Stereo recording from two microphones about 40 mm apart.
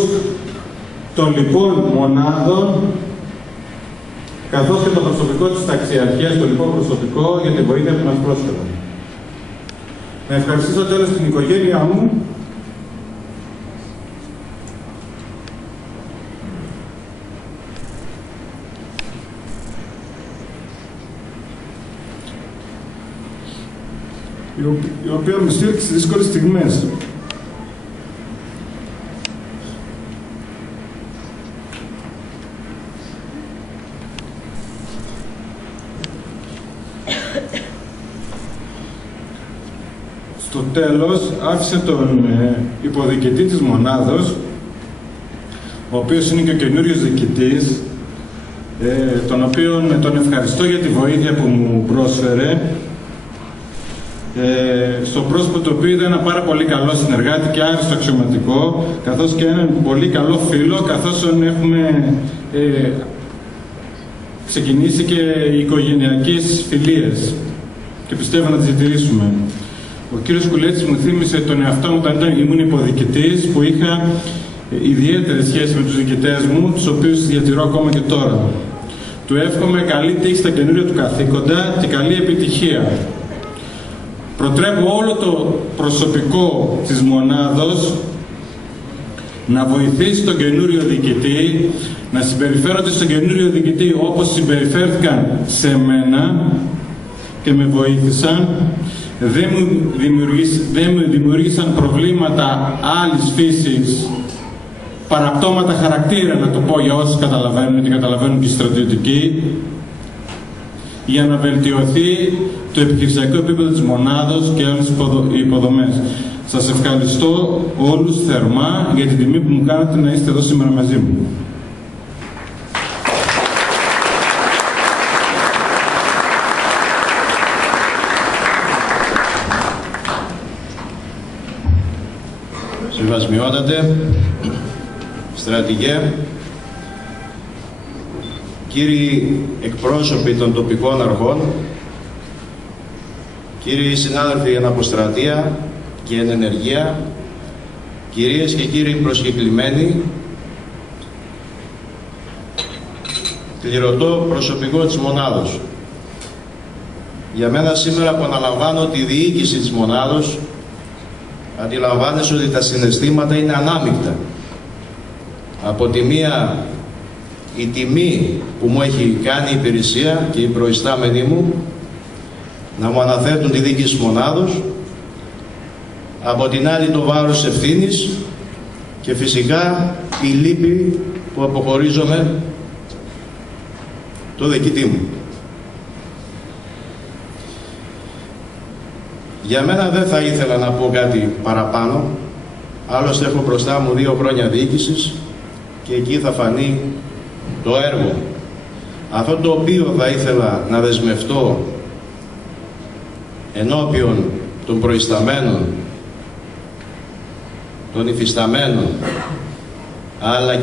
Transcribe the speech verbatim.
των λοιπόν μονάδων καθώς και το προσωπικό της ταξιαρχίας, το λοιπόν προσωπικό για την βοήθεια που μας πρόσφεραν. Να ευχαριστήσω τέλος την οικογένειά μου, η οποία με στήριξε στις δύσκολες στιγμές. Στο τέλος άφησε τον ε, υποδιοικητή της μονάδος, ο οποίος είναι και ο καινούριος διοικητής, ε, τον οποίον τον ευχαριστώ για τη βοήθεια που μου πρόσφερε, ε, στο πρόσωπο του οποίου είδα ένα πάρα πολύ καλό συνεργάτη και άριστο αξιωματικό, καθώς και έναν πολύ καλό φίλο, καθώς έχουμε ε, ξεκινήσει και οικογενειακές φιλίες και πιστεύω να τις διατηρήσουμε. Ο κύριος Κουλέτης μου θύμισε τον εαυτό μου όταν ήμουν υποδιοικητής, που είχα ιδιαίτερη σχέση με τους διοικητές μου, τους οποίους διατηρώ ακόμα και τώρα. Του εύχομαι καλή τύχη στα καινούργια του καθήκοντα και καλή επιτυχία. Προτρέπω όλο το προσωπικό της μονάδος να βοηθήσει τον καινούριο διοικητή, να συμπεριφέρονται στον καινούριο διοικητή όπως συμπεριφέρθηκαν σε μένα και με βοήθησαν. Δεν μου, δεν μου δημιουργήσαν προβλήματα άλλης φύσης, παραπτώματα χαρακτήρα, να το πω για όσους καταλαβαίνουν και καταλαβαίνουν και οι στρατιωτικοί, για να βελτιωθεί το επιχειρησιακό επίπεδο της μονάδος και όλες οι υποδομές. Σας ευχαριστώ όλους θερμά για την τιμή που μου κάνατε να είστε εδώ σήμερα μαζί μου. Σεβασμιότατε, στρατηγέ, κύριοι εκπρόσωποι των τοπικών αρχών, κύριοι συνάδελφοι εν αποστρατεία και εν ενεργεία, κυρίες και κύριοι προσκεκλημένοι, κληρωτό προσωπικό της μονάδος. Για μένα σήμερα που αναλαμβάνω τη διοίκηση της μονάδος, αντιλαμβάνεσαι ότι τα συναισθήματα είναι ανάμεικτα. Από τη μία η τιμή που μου έχει κάνει η υπηρεσία και οι προϊστάμενοι μου να μου αναθέτουν τη διοίκηση της μονάδος, από την άλλη το βάρος ευθύνης και φυσικά η λύπη που αποχωρίζομαι το διοικητή μου. Για μένα δεν θα ήθελα να πω κάτι παραπάνω, άλλωστε έχω μπροστά μου δύο χρόνια διοίκησης και εκεί θα φανεί το έργο. Αυτό το οποίο θα ήθελα να δεσμευτώ ενώπιον των προϊσταμένων, των υφισταμένων, αλλά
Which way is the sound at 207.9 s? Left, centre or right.
Centre.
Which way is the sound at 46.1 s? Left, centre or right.
Left.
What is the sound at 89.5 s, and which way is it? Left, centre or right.
A man's voice, left.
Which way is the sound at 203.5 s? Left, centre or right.
Centre.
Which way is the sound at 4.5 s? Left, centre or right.
Left.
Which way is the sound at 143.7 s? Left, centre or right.
Left.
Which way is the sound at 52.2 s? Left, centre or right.
Left.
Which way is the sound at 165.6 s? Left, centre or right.
Centre.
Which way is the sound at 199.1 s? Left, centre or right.
Centre.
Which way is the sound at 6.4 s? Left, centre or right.
Centre.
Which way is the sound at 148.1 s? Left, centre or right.
Centre.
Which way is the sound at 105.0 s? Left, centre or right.
Left.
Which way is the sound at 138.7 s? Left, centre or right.
Centre.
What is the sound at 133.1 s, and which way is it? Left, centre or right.
A man's voice, left.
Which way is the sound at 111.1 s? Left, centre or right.
Left.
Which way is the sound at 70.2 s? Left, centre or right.
Left.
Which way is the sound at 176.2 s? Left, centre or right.
Centre.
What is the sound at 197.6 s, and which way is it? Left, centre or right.
A man's voice, centre.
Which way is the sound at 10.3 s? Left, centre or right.
Right.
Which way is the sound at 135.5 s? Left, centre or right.
Centre.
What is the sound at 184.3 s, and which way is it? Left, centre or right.
A man's voice, left.